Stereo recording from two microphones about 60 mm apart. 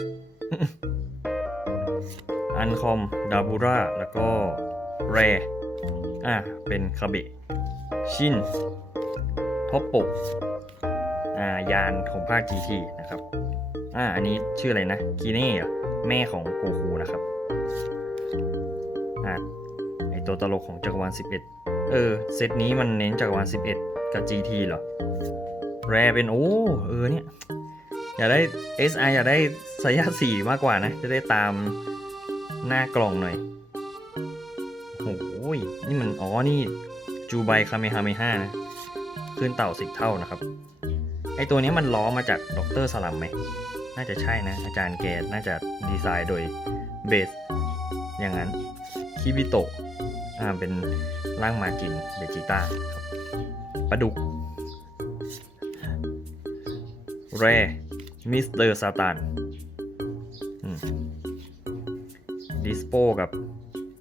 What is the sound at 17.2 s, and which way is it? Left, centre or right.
Music, centre.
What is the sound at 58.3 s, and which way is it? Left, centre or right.
Speech, left.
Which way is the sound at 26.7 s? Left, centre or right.
Centre.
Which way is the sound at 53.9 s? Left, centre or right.
Left.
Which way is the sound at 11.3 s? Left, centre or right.
Left.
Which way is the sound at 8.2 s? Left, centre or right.
Centre.